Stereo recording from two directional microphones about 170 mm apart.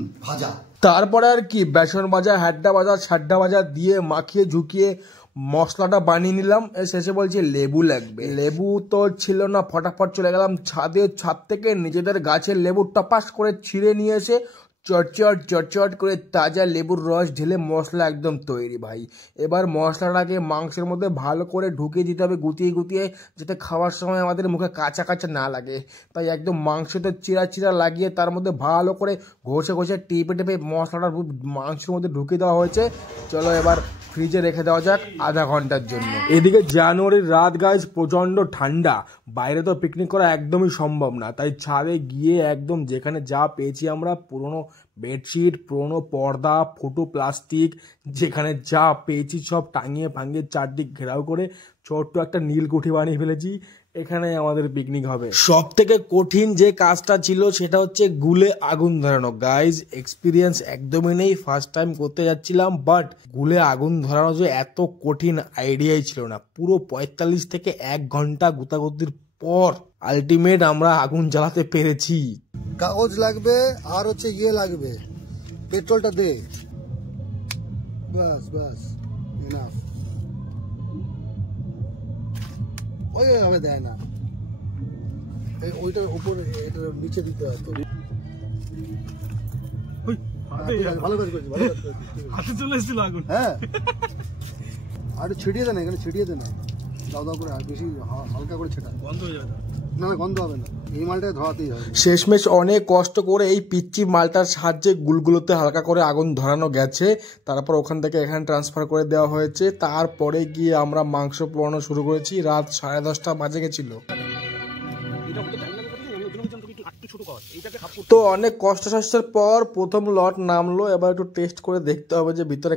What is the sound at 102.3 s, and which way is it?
Speech, 20° left (ahead or behind).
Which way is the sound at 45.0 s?
25° left (ahead or behind).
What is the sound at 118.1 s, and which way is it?
Speech, 15° left (ahead or behind).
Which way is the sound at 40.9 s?
20° left (ahead or behind).